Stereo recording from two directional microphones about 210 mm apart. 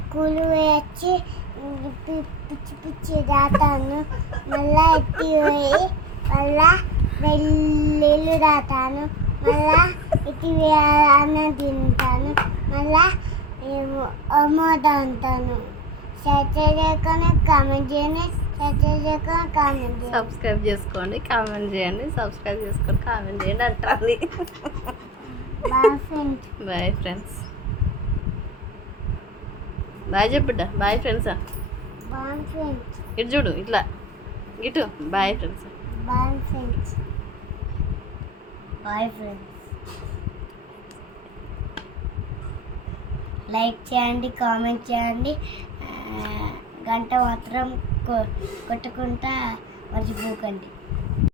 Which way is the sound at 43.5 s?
25° right (ahead or behind).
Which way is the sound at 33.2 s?
5° right (ahead or behind).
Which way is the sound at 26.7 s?
Centre (ahead or behind).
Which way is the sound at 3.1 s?
15° right (ahead or behind).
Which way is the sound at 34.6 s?
5° right (ahead or behind).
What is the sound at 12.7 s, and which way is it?
Child singing, 25° right (ahead or behind).